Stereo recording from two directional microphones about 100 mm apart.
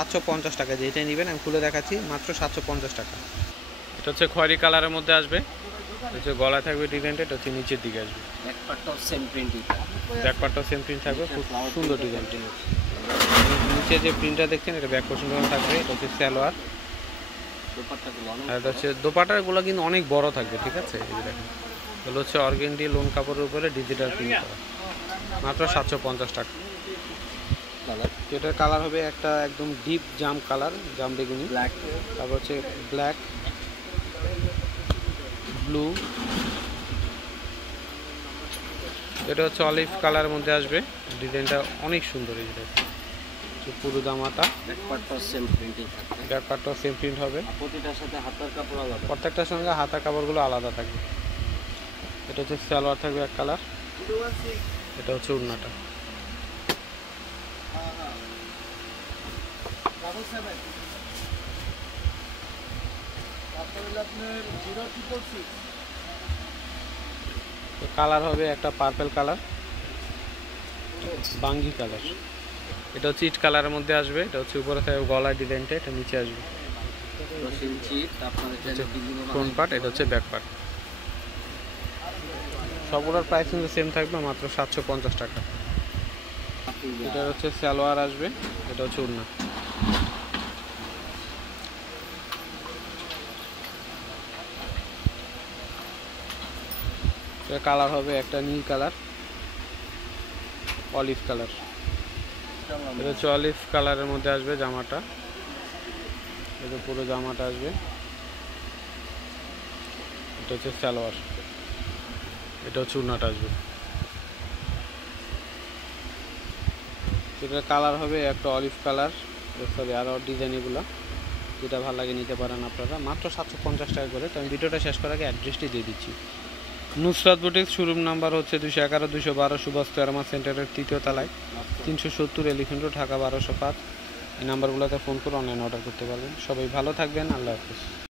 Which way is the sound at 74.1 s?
Centre (ahead or behind).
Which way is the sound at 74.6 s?
15° right (ahead or behind).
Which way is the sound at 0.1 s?
Centre (ahead or behind).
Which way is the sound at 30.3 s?
20° left (ahead or behind).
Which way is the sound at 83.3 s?
25° right (ahead or behind).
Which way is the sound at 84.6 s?
25° right (ahead or behind).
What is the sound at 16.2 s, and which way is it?
Speech, 10° right (ahead or behind).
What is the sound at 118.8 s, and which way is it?
Speech, 15° left (ahead or behind).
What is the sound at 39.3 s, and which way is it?
Speech, 10° right (ahead or behind).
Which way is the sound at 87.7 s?
10° left (ahead or behind).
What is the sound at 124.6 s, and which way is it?
Speech, 10° left (ahead or behind).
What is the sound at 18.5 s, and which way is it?
Speech, 15° right (ahead or behind).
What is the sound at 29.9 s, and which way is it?
Speech, centre (ahead or behind).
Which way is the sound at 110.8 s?
10° right (ahead or behind).